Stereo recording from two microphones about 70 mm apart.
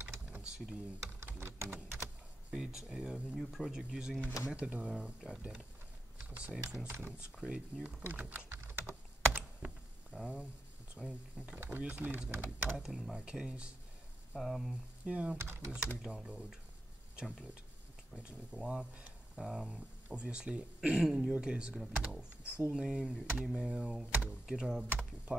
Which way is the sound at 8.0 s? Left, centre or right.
Right.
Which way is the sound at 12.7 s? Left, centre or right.
Centre.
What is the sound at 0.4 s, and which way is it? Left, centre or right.
Computer keyboard, centre.